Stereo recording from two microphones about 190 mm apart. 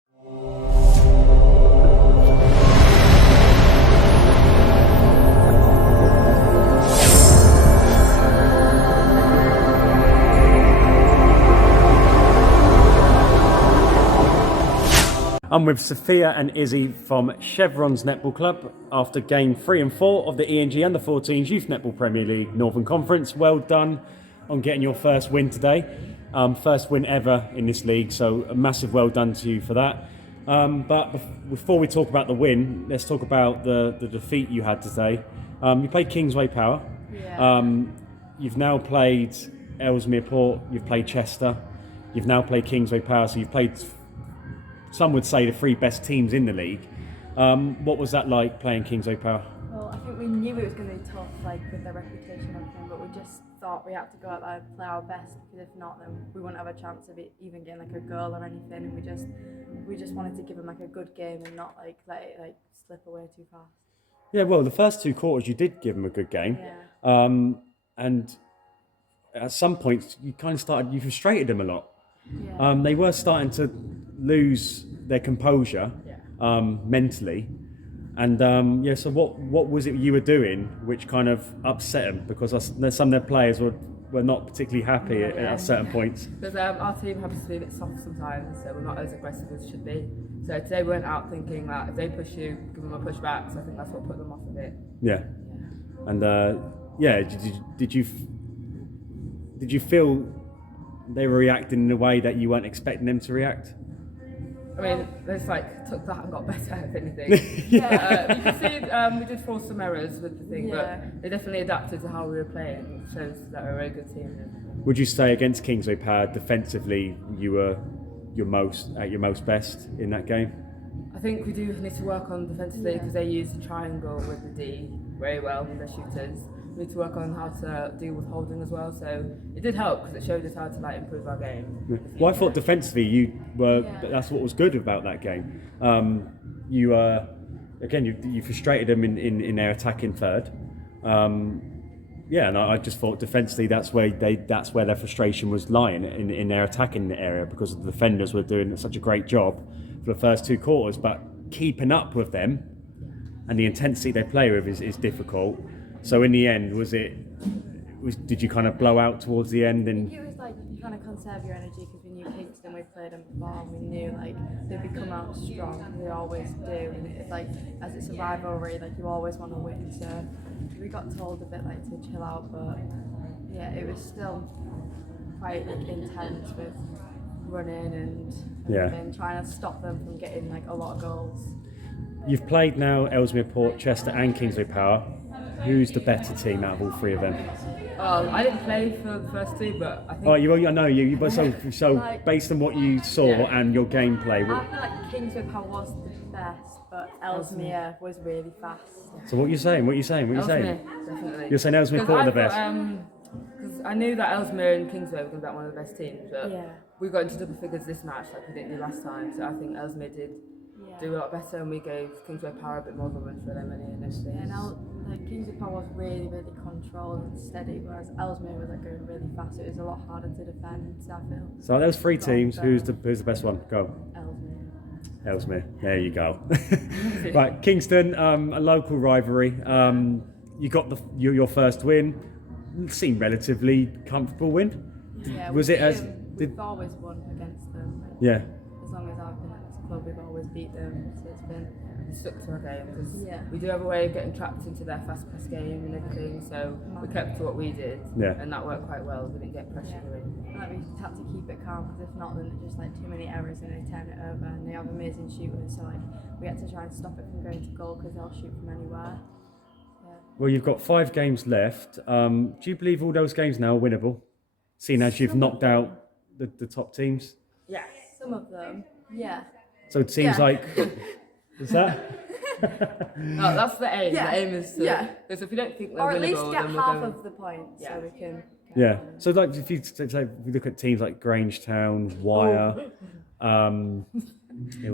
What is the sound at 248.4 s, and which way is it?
A man's voice, 10° left (ahead or behind).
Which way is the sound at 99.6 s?
45° left (ahead or behind).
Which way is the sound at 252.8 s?
5° right (ahead or behind).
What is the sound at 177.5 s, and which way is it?
Speech, 5° right (ahead or behind).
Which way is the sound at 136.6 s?
60° left (ahead or behind).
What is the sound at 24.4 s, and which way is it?
A man's voice, 45° left (ahead or behind).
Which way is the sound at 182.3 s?
50° left (ahead or behind).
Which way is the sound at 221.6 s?
55° left (ahead or behind).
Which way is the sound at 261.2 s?
55° left (ahead or behind).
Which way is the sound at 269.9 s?
55° left (ahead or behind).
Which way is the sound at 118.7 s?
50° left (ahead or behind).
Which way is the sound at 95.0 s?
45° left (ahead or behind).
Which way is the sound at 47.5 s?
40° left (ahead or behind).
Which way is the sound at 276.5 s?
5° right (ahead or behind).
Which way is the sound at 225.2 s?
55° left (ahead or behind).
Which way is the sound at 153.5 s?
50° left (ahead or behind).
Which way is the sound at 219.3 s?
5° right (ahead or behind).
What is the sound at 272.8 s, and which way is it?
Speech, 45° left (ahead or behind).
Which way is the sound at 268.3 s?
5° right (ahead or behind).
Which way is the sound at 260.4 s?
55° left (ahead or behind).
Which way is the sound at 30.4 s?
45° left (ahead or behind).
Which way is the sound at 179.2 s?
5° right (ahead or behind).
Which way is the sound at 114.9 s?
45° left (ahead or behind).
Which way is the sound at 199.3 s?
55° left (ahead or behind).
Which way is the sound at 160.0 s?
5° right (ahead or behind).